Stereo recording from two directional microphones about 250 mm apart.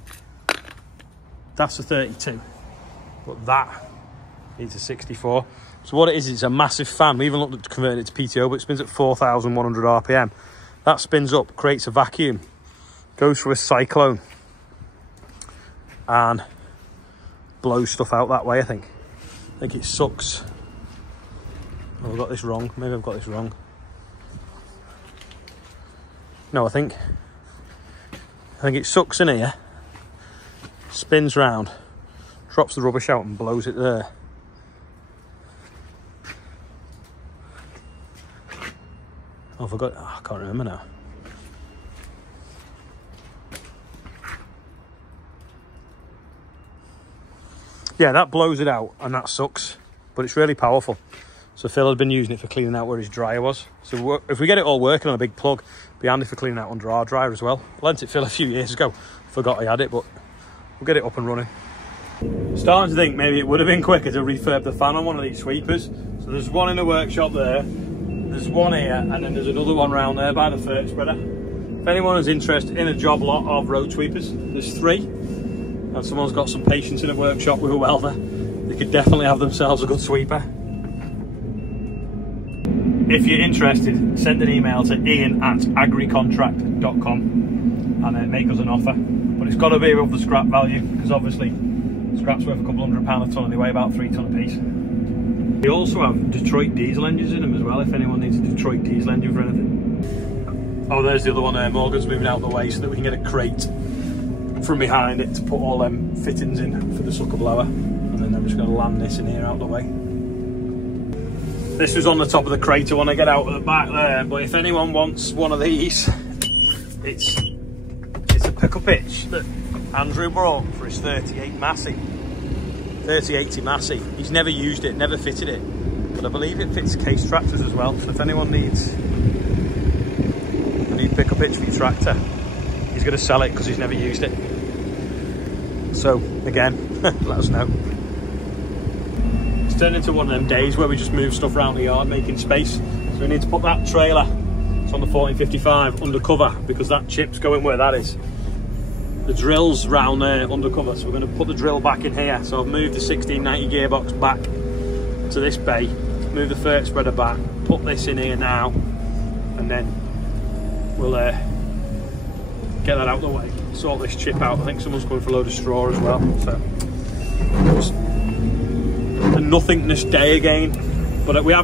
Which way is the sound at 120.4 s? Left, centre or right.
Centre.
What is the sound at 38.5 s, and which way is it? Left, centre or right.
Cupboard open or close, centre.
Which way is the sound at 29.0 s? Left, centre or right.
Centre.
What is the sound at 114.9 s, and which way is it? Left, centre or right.
Speech, centre.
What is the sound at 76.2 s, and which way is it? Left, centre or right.
Speech, centre.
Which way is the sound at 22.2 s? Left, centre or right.
Left.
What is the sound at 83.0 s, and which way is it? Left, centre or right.
A man's voice, centre.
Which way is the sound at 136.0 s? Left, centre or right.
Centre.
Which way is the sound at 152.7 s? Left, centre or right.
Left.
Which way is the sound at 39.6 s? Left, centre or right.
Left.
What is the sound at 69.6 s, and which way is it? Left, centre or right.
Speech, left.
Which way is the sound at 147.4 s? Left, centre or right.
Centre.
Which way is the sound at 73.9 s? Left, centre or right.
Left.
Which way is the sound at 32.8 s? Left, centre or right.
Centre.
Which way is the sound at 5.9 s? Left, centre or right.
Centre.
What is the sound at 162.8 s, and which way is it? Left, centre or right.
Speech, centre.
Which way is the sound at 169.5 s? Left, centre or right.
Left.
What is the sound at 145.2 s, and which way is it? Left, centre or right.
Speech, left.